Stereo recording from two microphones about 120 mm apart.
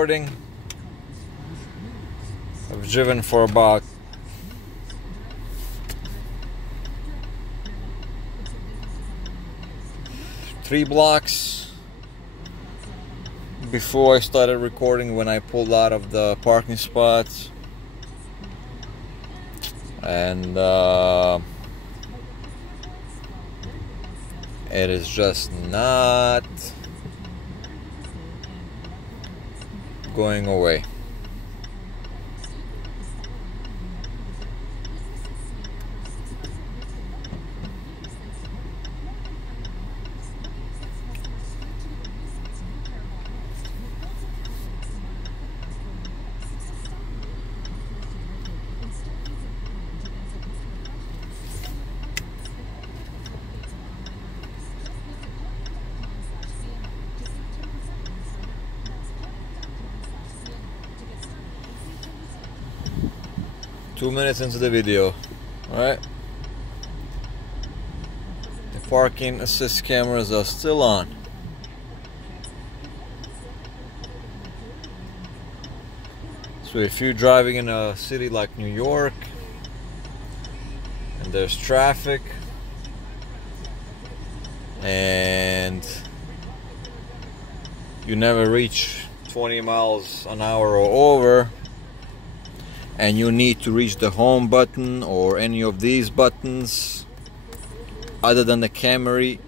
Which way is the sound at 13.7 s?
40° left (ahead or behind).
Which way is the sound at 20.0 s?
60° left (ahead or behind).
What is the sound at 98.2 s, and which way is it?
Speech, 80° left.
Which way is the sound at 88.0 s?
65° left (ahead or behind).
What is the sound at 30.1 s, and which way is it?
Speech, 90° left.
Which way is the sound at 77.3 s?
85° left.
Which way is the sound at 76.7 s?
45° left (ahead or behind).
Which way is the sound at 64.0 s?
90° left.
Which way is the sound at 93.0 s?
60° left (ahead or behind).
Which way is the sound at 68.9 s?
75° left (ahead or behind).